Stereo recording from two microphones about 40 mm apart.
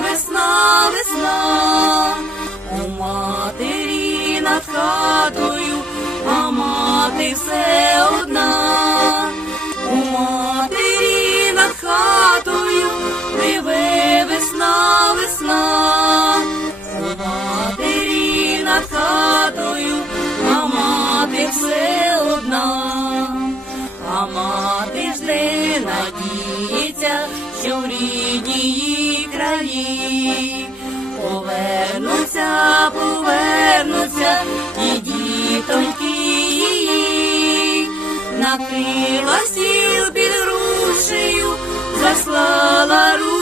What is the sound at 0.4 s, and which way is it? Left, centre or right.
Music, right.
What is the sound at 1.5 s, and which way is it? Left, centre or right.
Chant, right.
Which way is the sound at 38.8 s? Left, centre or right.
Right.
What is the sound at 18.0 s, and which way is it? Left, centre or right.
Music, right.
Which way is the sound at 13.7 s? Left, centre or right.
Right.